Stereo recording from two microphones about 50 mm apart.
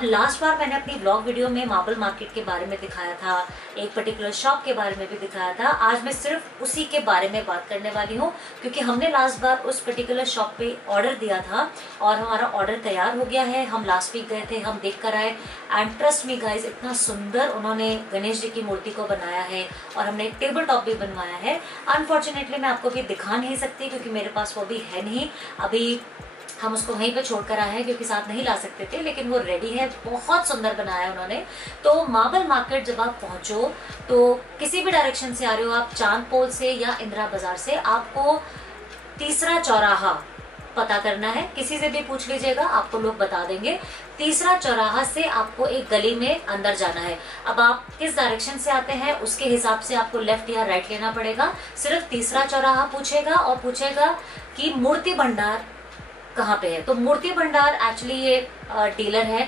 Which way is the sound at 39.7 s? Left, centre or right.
Centre.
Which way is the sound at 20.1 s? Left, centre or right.
Centre.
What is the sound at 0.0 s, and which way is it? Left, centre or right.
A woman's voice, centre.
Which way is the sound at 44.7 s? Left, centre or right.
Centre.